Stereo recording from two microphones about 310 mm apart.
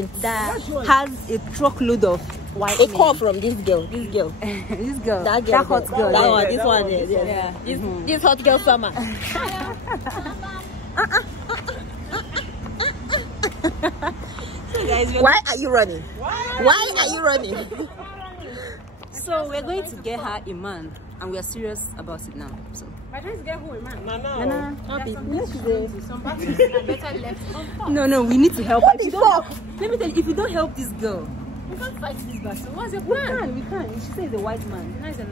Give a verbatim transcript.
that has a truckload of white a men. Call from this girl, this girl, this girl, that girl, that hot girl, girl. That yeah, one, this that one, one, yes, yes. Yeah. This, mm-hmm. this hot girl summer. So guys, why are you running? Why, why are you running? So we're going to get her a man, and we are serious about it now. So. But let's get who a man. No, no, no, no. No, no, we need to help her. If you don't, let me tell you, if you don't help this girl, we can't fight this battle. What's your plan? We can, we can. She says a white man.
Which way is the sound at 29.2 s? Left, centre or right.
Centre.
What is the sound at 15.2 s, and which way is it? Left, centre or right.
Speech, centre.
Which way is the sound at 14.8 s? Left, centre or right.
Centre.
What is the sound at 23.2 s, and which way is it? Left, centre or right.
A woman's voice, centre.